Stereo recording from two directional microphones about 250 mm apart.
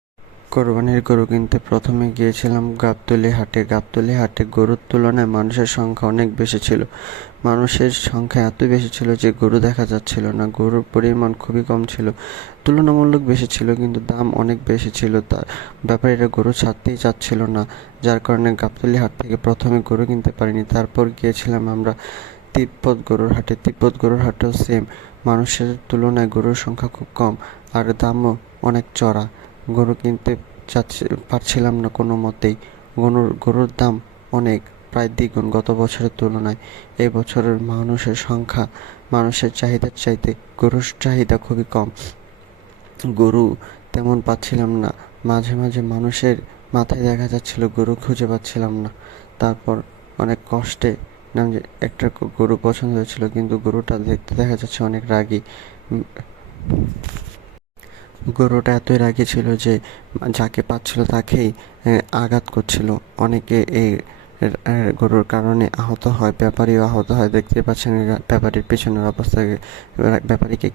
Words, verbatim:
কোরবানির গরু কিনতে প্রথমে গিয়েছিলাম গাবতলী হাটে। গাবতলী হাটে গরুর তুলনায় মানুষের সংখ্যা অনেক বেশি ছিল। মানুষের সংখ্যা এত বেশি ছিল যে গরু দেখা যাচ্ছিল না। গরুর পরিমাণ খুবই কম ছিল, তুলনামূলক বেশি ছিল, কিন্তু দাম অনেক বেশি ছিল। তার ব্যাপারীরা গরু ছাড়তেই চাচ্ছিল না, যার কারণে গাবতলী হাট থেকে প্রথমে গরু কিনতে পারিনি। তারপর গিয়েছিলাম আমরা তিব্বত গরুর হাটে। তিব্বত গরুর হাটেও সেম, মানুষের তুলনায় গরুর সংখ্যা খুব কম আর দামও অনেক চড়া। গরু কিনতে চাচ্ছি পারছিলাম না কোনো মতেই। গরুর গরুর দাম অনেক, প্রায় দ্বিগুণ গত বছরের তুলনায়। এই বছরের মানুষের সংখ্যা মানুষের চাহিদার চাইতে গরুর চাহিদা খুবই কম। গরু তেমন পাচ্ছিলাম না, মাঝে মাঝে মানুষের মাথায় দেখা যাচ্ছিল, গরু খুঁজে পাচ্ছিলাম না। তারপর অনেক কষ্টে নাম যে একটা গরু পছন্দ হয়েছিল, কিন্তু গরুটা দেখতে দেখা যাচ্ছে অনেক রাগী। গরুটা এতই রাগী ছিল যে যাকে পাচ্ছিল তাকেই আঘাত করছিল। অনেকে এই গরুর কারণে আহত হয়, ব্যাপারীও আহত হয়। দেখতে পাচ্ছেন ব্যাপারীর পেছনের অবস্থাকে, ব্যাপারীকে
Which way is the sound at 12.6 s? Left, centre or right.
Right.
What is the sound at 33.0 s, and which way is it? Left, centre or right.
Speech, right.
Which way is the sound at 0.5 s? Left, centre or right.
Right.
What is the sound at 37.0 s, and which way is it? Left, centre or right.
Speech, right.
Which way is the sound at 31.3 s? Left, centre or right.
Right.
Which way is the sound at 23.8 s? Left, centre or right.
Right.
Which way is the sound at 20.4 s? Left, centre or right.
Right.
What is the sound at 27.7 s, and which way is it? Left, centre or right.
Speech, right.